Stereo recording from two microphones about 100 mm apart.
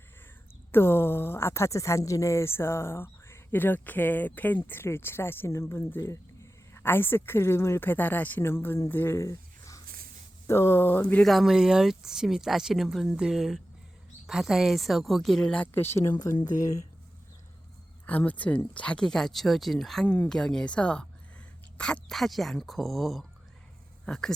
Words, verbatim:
또 아파트 단지내에서 이렇게 페인트를 칠하시는 분들, 아이스크림을 배달하시는 분들, 또 밀감을 열심히 따시는 분들, 바다에서 고기를 낚으시는 분들, 아무튼 자기가 주어진 환경에서 탓하지 않고 그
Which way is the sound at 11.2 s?
Centre (ahead or behind).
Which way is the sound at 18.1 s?
15° left (ahead or behind).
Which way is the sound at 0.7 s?
25° left (ahead or behind).